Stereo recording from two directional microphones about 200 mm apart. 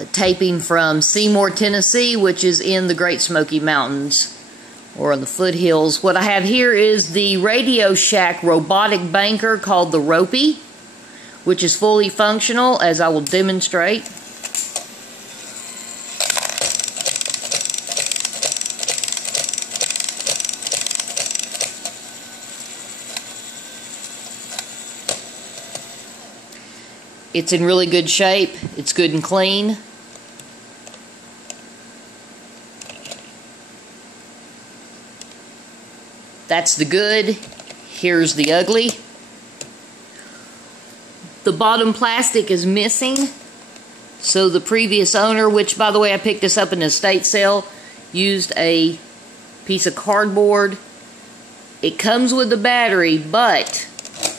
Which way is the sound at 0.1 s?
5° left (ahead or behind).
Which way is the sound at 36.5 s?
5° right (ahead or behind).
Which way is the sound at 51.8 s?
5° left (ahead or behind).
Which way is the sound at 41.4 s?
Centre (ahead or behind).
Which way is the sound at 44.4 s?
Centre (ahead or behind).